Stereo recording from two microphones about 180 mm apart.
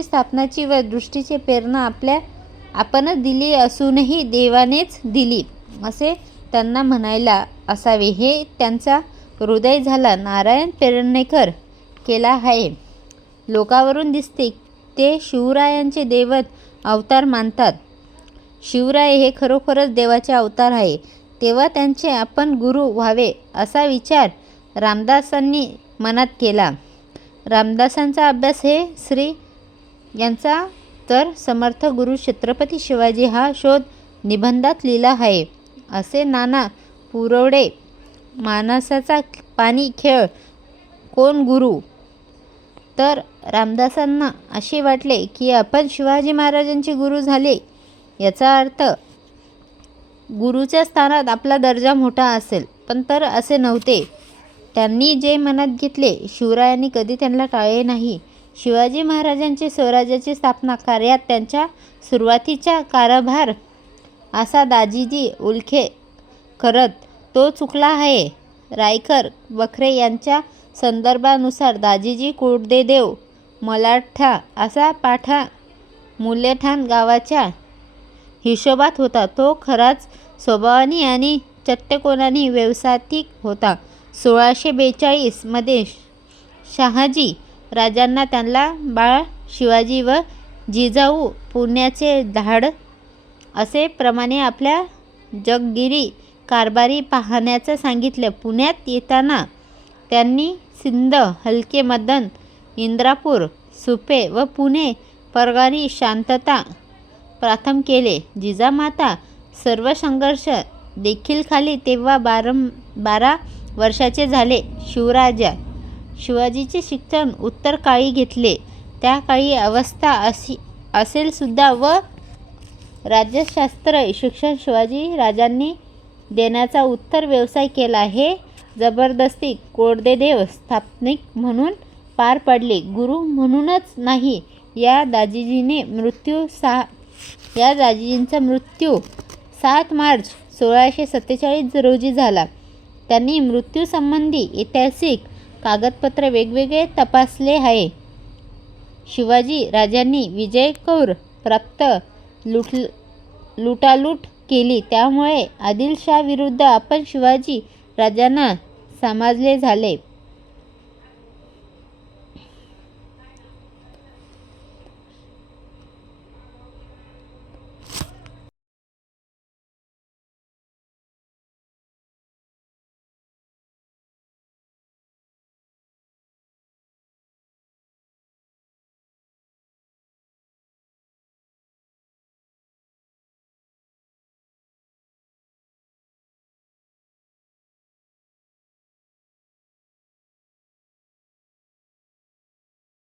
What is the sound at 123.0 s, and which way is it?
A woman's voice, 45° right (ahead or behind).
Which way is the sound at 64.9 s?
50° right (ahead or behind).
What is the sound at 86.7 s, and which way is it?
A woman's voice, 15° right (ahead or behind).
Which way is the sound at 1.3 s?
20° right (ahead or behind).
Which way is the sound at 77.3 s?
15° right (ahead or behind).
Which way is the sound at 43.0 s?
15° right (ahead or behind).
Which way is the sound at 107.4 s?
10° right (ahead or behind).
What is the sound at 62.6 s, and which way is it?
A woman's voice, 10° right (ahead or behind).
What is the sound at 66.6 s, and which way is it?
A woman's voice, 20° right (ahead or behind).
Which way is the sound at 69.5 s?
20° right (ahead or behind).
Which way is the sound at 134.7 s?
10° right (ahead or behind).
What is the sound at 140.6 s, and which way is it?
A woman's voice, 10° right (ahead or behind).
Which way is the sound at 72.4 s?
10° right (ahead or behind).